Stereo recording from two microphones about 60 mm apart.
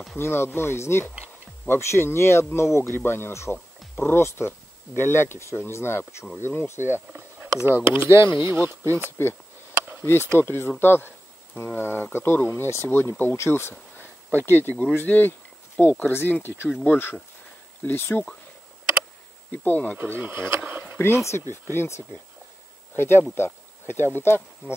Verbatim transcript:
Ни на одной из них вообще ни одного гриба не нашел. Просто голяки, все, не знаю почему. Вернулся я за гвоздями, и вот, в принципе, весь тот результат, который у меня сегодня получился. Пакетик груздей, пол корзинки, чуть больше лисюк и полная корзинка. Это. В принципе, в принципе, хотя бы так. Хотя бы так. На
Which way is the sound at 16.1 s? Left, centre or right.
Left.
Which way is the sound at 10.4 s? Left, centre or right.
Left.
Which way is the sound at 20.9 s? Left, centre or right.
Left.